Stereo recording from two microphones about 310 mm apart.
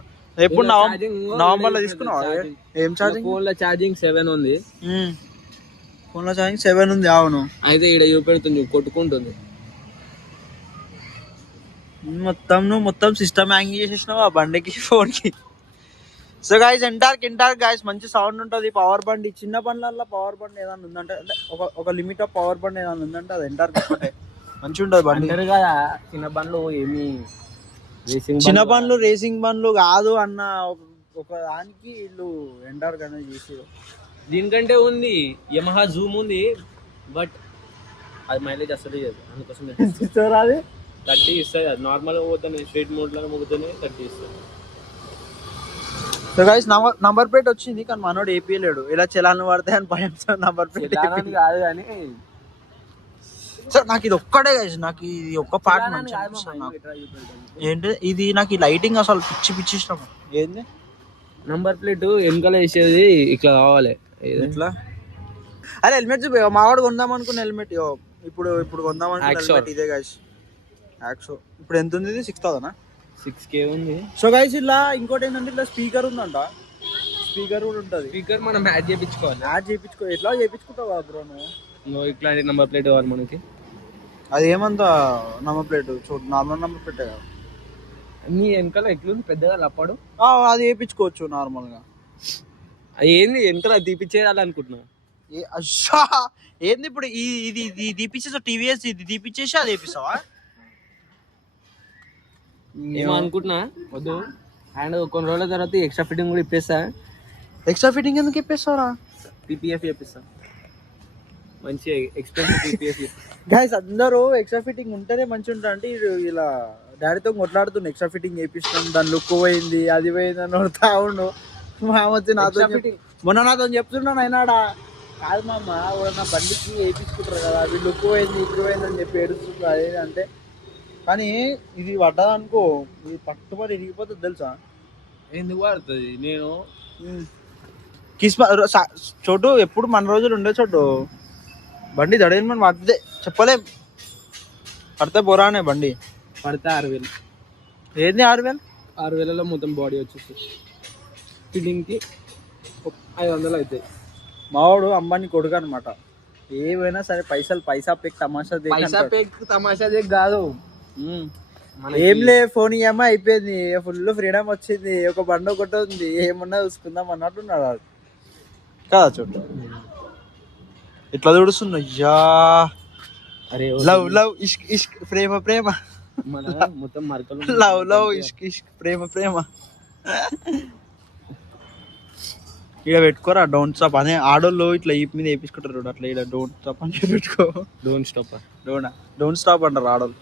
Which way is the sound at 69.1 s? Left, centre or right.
Right.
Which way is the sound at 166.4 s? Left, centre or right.
Centre.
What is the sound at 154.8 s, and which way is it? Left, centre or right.
Speech, centre.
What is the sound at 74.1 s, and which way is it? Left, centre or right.
Speech, centre.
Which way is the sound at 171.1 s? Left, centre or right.
Centre.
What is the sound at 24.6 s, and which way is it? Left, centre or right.
A man's voice, centre.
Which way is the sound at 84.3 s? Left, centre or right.
Centre.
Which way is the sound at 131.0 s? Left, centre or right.
Centre.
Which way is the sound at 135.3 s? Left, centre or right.
Left.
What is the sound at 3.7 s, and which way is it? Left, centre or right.
Speech, centre.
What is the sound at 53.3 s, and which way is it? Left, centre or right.
A man's voice, centre.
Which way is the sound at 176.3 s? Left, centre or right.
Right.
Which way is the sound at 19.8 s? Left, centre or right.
Centre.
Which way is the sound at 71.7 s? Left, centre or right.
Centre.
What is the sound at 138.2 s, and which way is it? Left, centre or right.
Speech, centre.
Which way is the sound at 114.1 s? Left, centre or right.
Centre.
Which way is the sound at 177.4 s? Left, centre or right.
Centre.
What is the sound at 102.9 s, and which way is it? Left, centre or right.
Speech, centre.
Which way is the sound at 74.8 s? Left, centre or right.
Centre.